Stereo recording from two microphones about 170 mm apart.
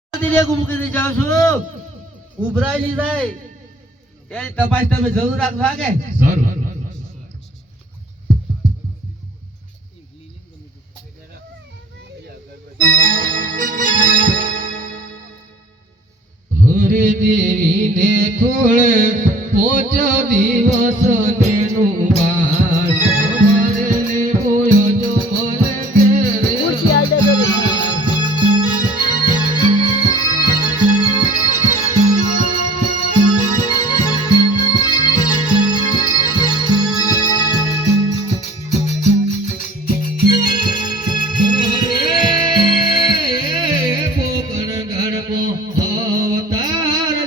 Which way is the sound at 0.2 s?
10° left (ahead or behind).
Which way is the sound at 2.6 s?
Centre (ahead or behind).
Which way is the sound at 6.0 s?
50° right (ahead or behind).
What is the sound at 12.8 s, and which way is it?
Music, 55° right (ahead or behind).